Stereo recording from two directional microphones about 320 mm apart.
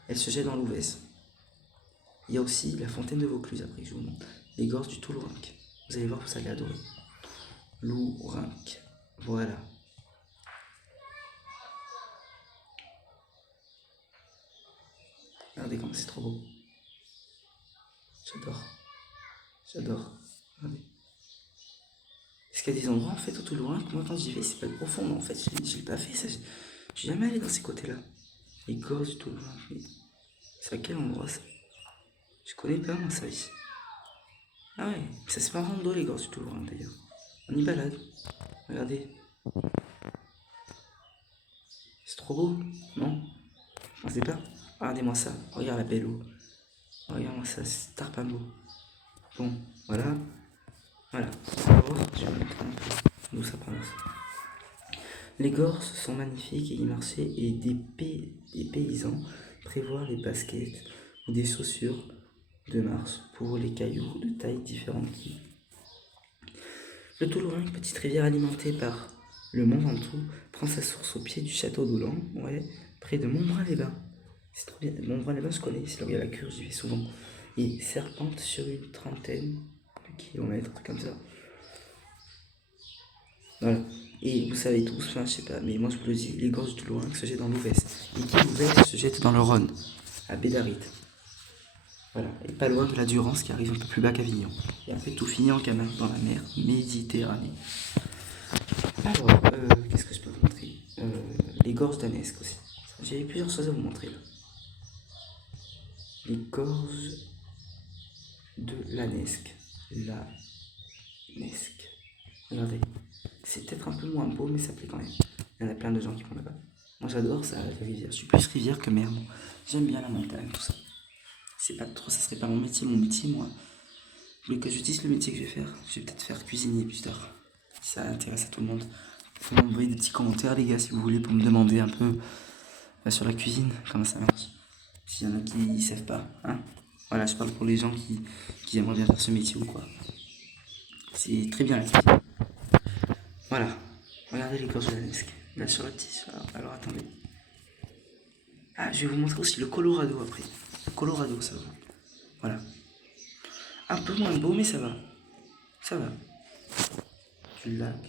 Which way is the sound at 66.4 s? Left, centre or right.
Centre.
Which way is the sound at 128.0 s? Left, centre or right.
Centre.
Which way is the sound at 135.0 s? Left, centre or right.
Centre.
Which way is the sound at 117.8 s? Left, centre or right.
Centre.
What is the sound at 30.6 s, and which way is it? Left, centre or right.
Speech, centre.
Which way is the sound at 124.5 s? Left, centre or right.
Right.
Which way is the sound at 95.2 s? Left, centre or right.
Right.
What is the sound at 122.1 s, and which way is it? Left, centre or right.
Speech, centre.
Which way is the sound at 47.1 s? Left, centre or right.
Centre.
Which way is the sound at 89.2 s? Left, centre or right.
Right.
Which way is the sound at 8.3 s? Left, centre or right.
Centre.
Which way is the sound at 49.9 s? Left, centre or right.
Centre.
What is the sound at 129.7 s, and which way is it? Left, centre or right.
A man's voice, right.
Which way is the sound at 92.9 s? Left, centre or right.
Right.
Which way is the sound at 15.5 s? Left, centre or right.
Centre.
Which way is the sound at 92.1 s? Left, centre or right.
Centre.